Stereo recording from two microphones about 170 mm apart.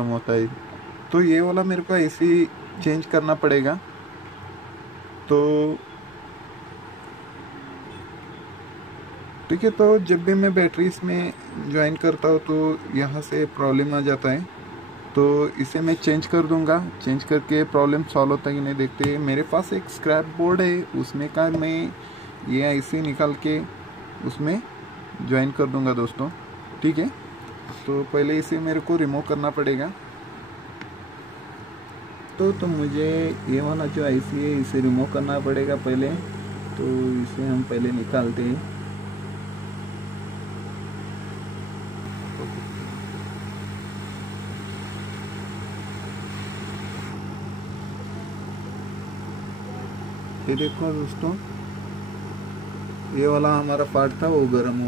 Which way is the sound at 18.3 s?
30° right (ahead or behind).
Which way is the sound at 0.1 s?
35° right (ahead or behind).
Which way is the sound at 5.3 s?
45° right (ahead or behind).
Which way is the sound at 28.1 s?
35° right (ahead or behind).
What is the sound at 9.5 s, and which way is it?
Speech, 35° right (ahead or behind).